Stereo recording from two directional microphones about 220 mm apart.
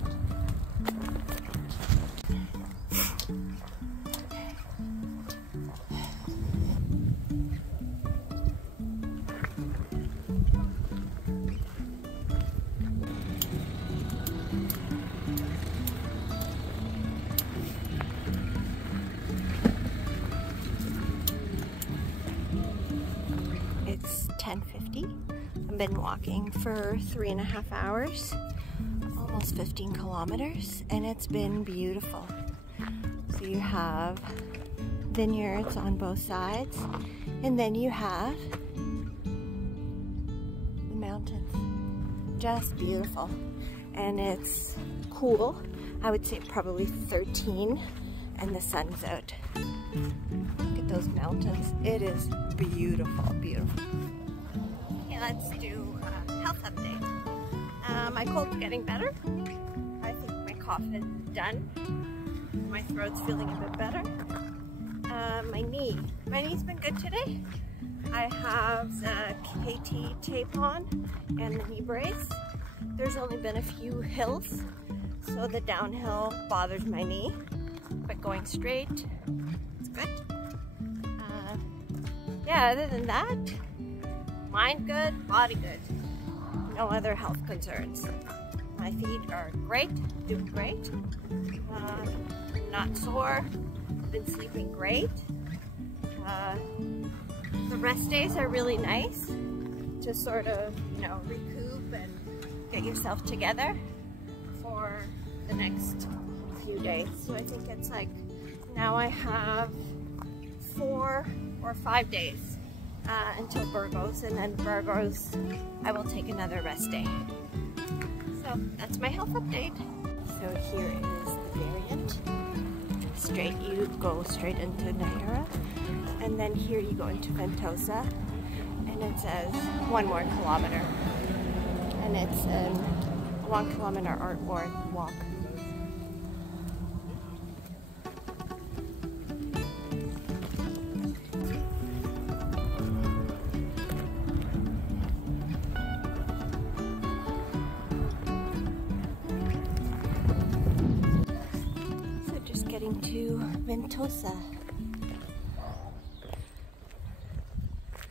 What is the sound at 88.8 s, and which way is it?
Speech, 10° right (ahead or behind).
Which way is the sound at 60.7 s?
5° right (ahead or behind).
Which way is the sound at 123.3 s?
Centre (ahead or behind).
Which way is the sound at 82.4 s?
5° right (ahead or behind).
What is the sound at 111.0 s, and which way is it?
A woman's voice, 15° right (ahead or behind).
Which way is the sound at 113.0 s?
15° right (ahead or behind).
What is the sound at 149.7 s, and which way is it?
Music, centre (ahead or behind).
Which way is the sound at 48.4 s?
10° left (ahead or behind).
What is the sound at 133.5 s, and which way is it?
Speech, centre (ahead or behind).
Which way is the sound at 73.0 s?
10° right (ahead or behind).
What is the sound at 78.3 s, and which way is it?
Speech, 5° right (ahead or behind).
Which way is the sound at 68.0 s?
10° right (ahead or behind).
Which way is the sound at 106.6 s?
15° right (ahead or behind).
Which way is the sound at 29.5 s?
Centre (ahead or behind).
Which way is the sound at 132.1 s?
20° right (ahead or behind).